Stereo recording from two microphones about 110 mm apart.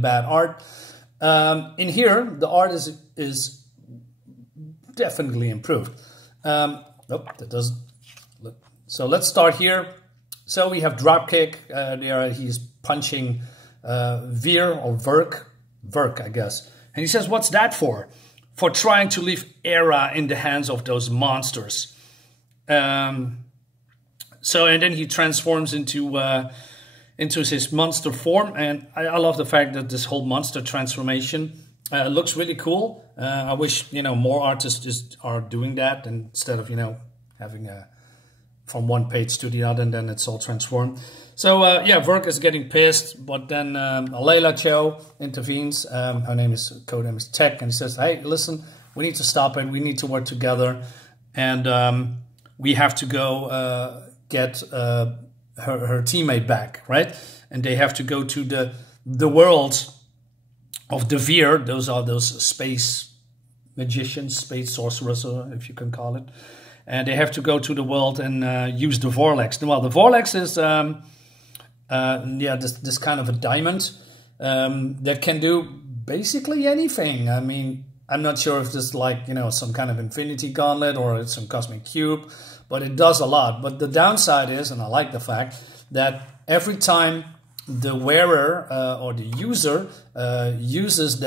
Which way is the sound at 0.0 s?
30° left (ahead or behind).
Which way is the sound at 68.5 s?
10° left (ahead or behind).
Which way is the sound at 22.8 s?
5° left (ahead or behind).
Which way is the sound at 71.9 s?
10° left (ahead or behind).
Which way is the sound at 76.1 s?
35° left (ahead or behind).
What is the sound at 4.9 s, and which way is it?
Speech, 30° left (ahead or behind).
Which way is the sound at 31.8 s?
45° left (ahead or behind).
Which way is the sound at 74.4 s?
50° left (ahead or behind).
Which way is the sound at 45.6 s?
35° left (ahead or behind).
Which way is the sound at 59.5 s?
10° left (ahead or behind).